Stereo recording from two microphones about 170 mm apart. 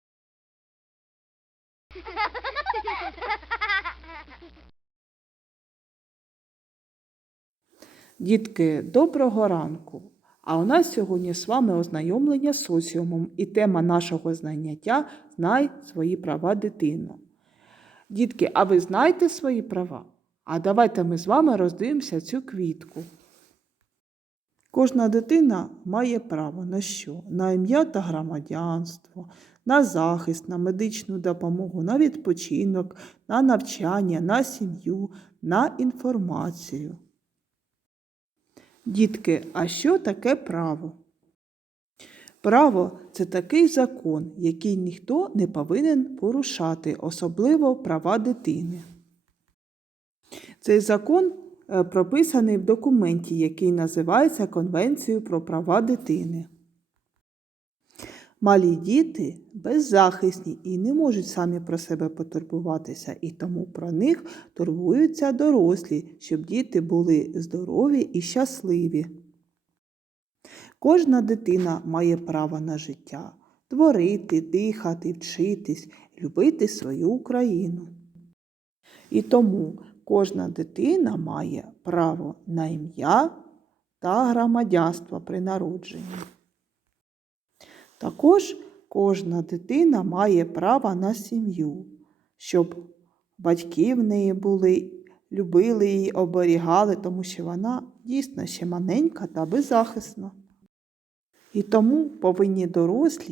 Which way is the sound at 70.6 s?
Centre (ahead or behind).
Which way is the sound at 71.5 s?
20° left (ahead or behind).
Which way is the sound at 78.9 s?
5° left (ahead or behind).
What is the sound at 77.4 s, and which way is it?
A woman's voice, 15° left (ahead or behind).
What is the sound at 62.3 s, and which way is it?
A woman's voice, 5° left (ahead or behind).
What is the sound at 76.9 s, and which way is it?
Speech, centre (ahead or behind).